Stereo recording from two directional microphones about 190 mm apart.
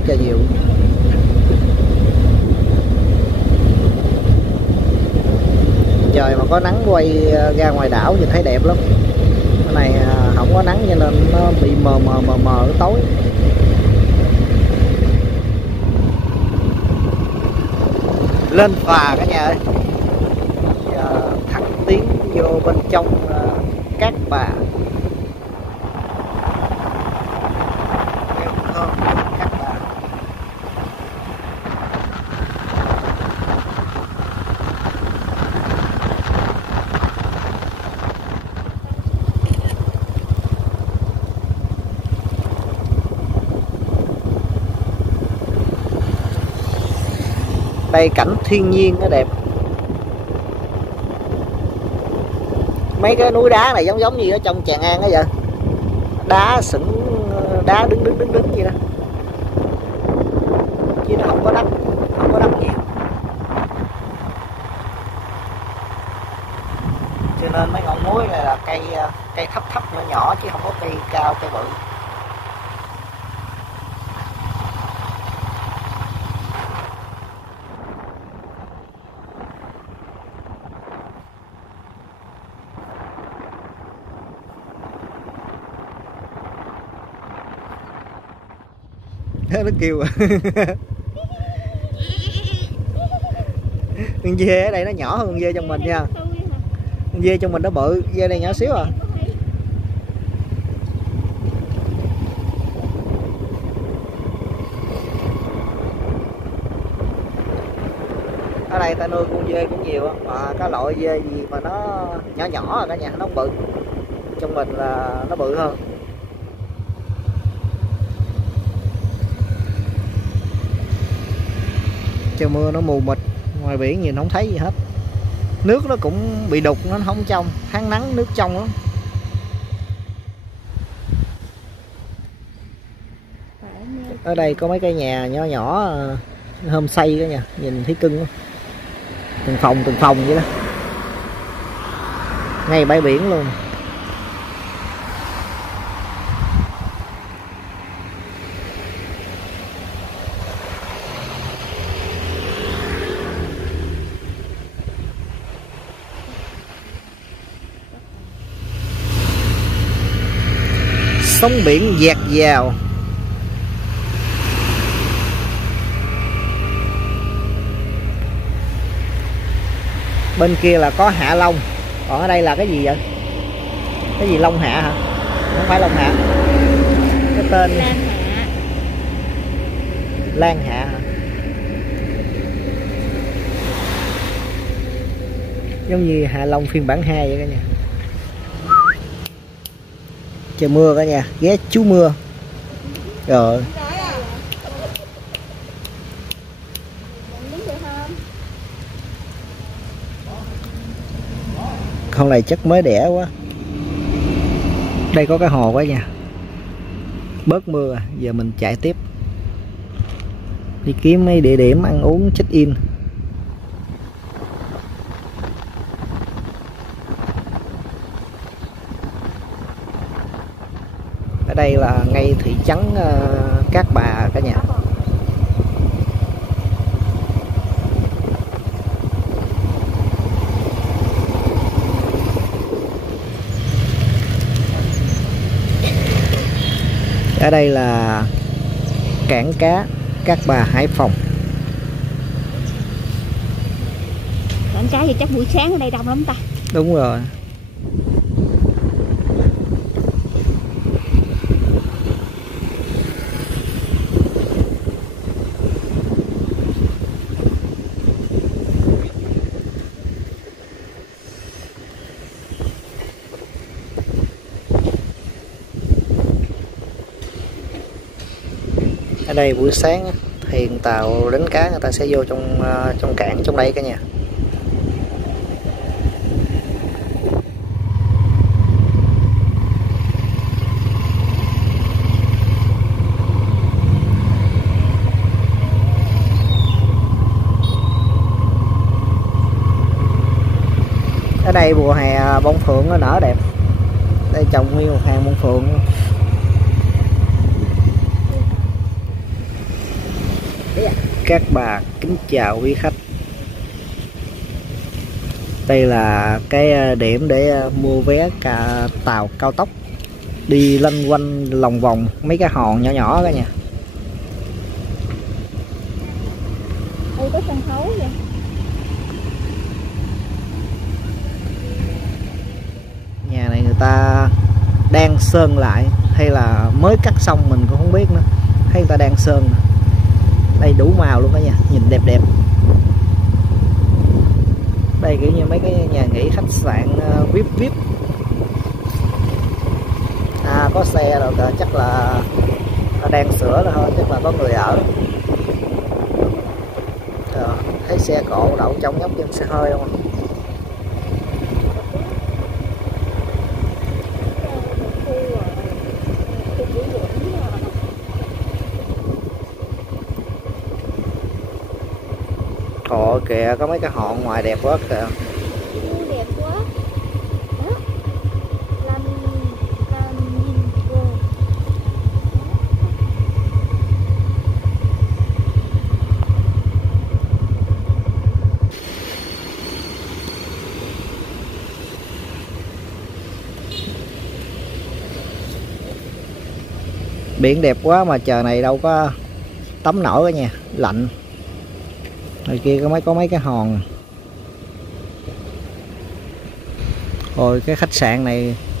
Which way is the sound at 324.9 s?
Centre (ahead or behind).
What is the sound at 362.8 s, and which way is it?
Speech, 10° left (ahead or behind).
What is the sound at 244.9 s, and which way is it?
Speech, 35° left (ahead or behind).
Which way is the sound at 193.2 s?
5° right (ahead or behind).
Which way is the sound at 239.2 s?
10° left (ahead or behind).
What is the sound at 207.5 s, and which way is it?
Speech, 10° right (ahead or behind).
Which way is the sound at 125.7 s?
Centre (ahead or behind).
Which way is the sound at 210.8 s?
5° left (ahead or behind).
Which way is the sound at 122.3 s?
10° left (ahead or behind).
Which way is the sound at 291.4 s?
10° left (ahead or behind).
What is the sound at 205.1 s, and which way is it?
Speech, 5° right (ahead or behind).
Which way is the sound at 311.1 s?
Centre (ahead or behind).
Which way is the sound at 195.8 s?
15° right (ahead or behind).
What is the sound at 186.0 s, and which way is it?
Speech, 10° right (ahead or behind).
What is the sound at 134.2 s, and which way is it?
Speech, centre (ahead or behind).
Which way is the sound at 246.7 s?
5° left (ahead or behind).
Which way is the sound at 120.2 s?
40° right (ahead or behind).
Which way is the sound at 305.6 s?
10° left (ahead or behind).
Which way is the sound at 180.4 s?
5° left (ahead or behind).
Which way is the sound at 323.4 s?
5° left (ahead or behind).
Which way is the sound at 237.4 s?
10° left (ahead or behind).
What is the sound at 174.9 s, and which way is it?
Vehicle, 25° right (ahead or behind).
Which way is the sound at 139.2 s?
50° right (ahead or behind).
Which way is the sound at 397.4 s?
10° right (ahead or behind).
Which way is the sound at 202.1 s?
5° right (ahead or behind).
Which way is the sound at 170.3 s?
Centre (ahead or behind).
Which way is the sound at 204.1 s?
30° left (ahead or behind).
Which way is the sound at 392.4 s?
Centre (ahead or behind).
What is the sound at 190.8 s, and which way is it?
Speech, 5° right (ahead or behind).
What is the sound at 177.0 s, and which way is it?
Vehicle, 50° left (ahead or behind).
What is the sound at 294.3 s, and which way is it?
Speech, 20° left (ahead or behind).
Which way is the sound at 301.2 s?
5° left (ahead or behind).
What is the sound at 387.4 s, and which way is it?
Speech, 5° left (ahead or behind).